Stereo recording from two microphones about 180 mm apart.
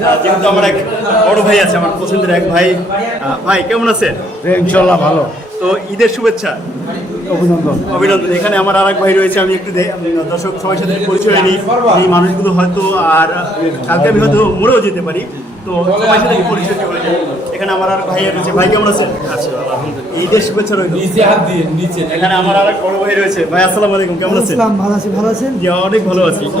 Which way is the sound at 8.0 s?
5° left (ahead or behind).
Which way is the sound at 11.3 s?
15° left (ahead or behind).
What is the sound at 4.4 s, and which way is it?
A man's voice, 10° left (ahead or behind).